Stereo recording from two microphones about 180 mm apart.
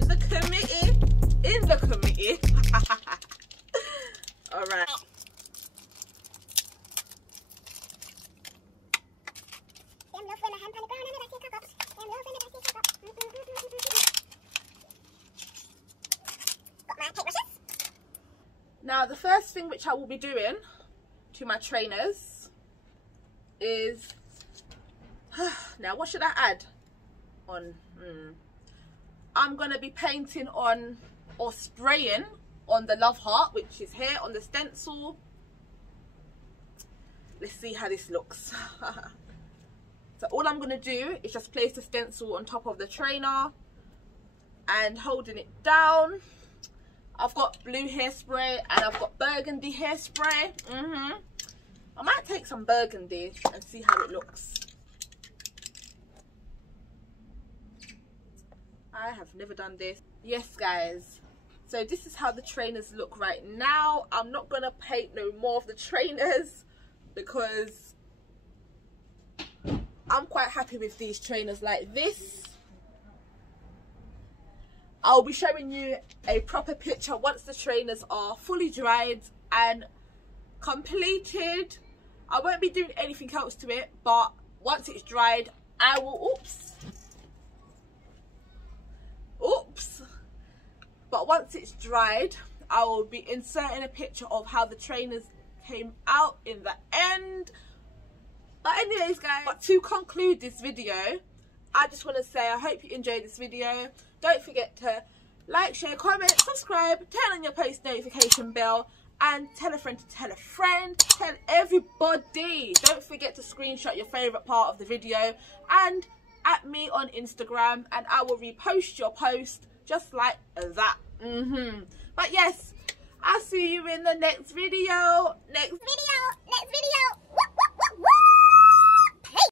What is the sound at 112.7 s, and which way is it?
Speech, centre (ahead or behind).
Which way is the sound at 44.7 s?
10° right (ahead or behind).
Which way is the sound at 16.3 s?
10° left (ahead or behind).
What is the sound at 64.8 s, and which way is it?
Speech, 15° right (ahead or behind).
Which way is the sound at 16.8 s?
5° right (ahead or behind).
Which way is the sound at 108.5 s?
10° right (ahead or behind).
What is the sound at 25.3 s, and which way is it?
A woman's voice, 10° right (ahead or behind).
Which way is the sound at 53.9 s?
10° left (ahead or behind).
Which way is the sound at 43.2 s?
10° right (ahead or behind).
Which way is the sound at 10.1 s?
5° right (ahead or behind).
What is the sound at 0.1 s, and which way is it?
Music, 10° right (ahead or behind).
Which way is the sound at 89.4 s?
10° right (ahead or behind).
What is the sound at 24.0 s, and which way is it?
Shuffling cards, 20° left (ahead or behind).